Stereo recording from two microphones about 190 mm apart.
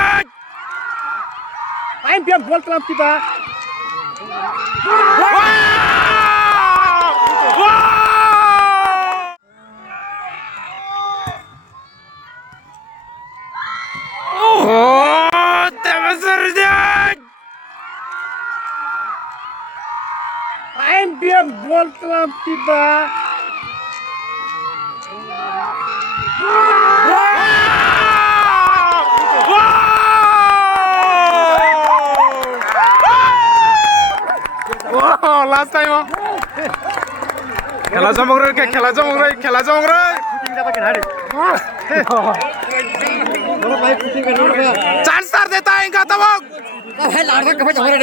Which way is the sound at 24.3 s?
40° right (ahead or behind).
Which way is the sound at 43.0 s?
45° left (ahead or behind).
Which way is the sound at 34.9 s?
20° right (ahead or behind).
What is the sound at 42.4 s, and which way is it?
Run, 60° right (ahead or behind).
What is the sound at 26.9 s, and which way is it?
Music, 25° left (ahead or behind).